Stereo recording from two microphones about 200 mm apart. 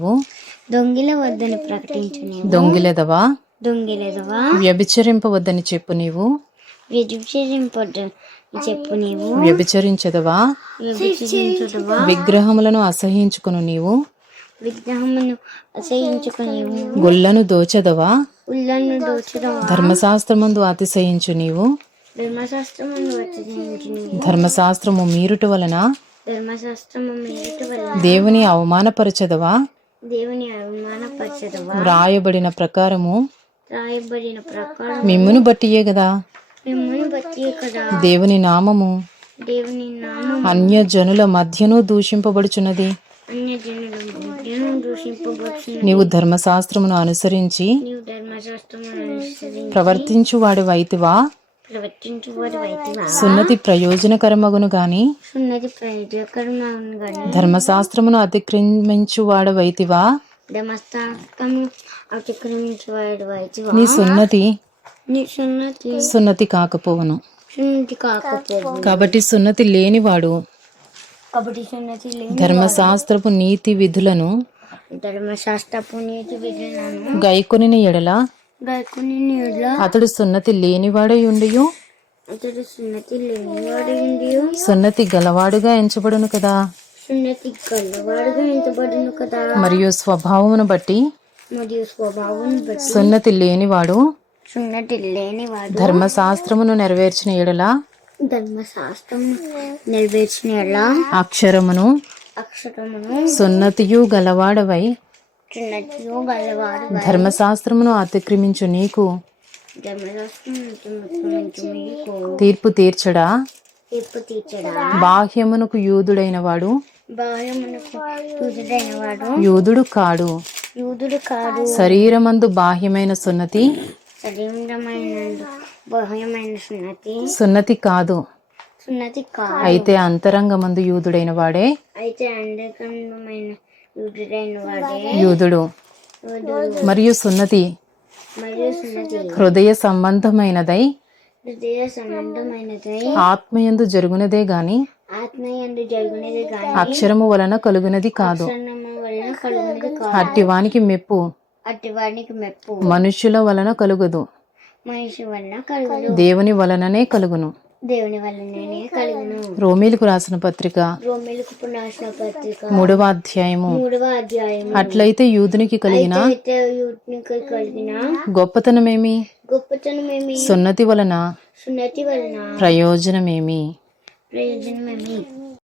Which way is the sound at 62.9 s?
65° right (ahead or behind).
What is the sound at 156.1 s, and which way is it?
Speech, centre (ahead or behind).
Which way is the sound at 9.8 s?
15° right (ahead or behind).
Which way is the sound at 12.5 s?
30° right (ahead or behind).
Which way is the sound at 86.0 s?
Centre (ahead or behind).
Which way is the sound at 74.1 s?
30° right (ahead or behind).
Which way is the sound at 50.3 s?
20° right (ahead or behind).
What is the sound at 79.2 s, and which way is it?
Speech, 30° left (ahead or behind).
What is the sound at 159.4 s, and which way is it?
Speech, centre (ahead or behind).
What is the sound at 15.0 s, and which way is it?
A woman's voice, 30° right (ahead or behind).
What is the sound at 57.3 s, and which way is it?
Speech, 30° right (ahead or behind).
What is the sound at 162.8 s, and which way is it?
Speech, 5° left (ahead or behind).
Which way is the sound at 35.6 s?
40° right (ahead or behind).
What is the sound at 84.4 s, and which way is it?
A woman's voice, 15° left (ahead or behind).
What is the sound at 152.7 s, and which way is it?
A woman's voice, centre (ahead or behind).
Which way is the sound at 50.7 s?
30° right (ahead or behind).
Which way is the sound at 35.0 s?
35° right (ahead or behind).